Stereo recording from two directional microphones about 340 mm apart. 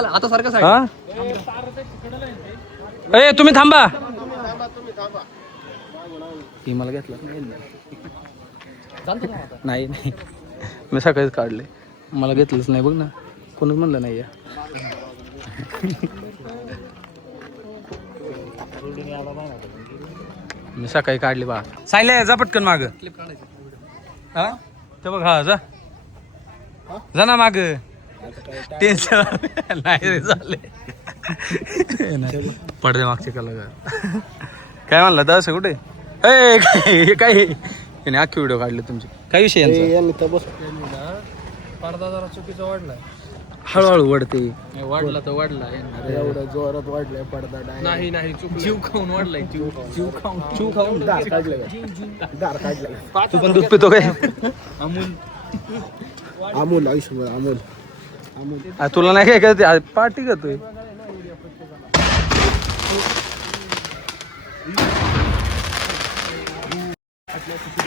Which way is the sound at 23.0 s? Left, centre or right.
Right.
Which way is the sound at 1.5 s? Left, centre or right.
Left.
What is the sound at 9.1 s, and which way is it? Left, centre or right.
A man's voice, centre.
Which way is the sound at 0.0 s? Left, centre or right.
Centre.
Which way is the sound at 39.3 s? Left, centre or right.
Right.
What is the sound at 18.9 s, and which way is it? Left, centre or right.
Speech, centre.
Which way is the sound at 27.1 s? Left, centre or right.
Centre.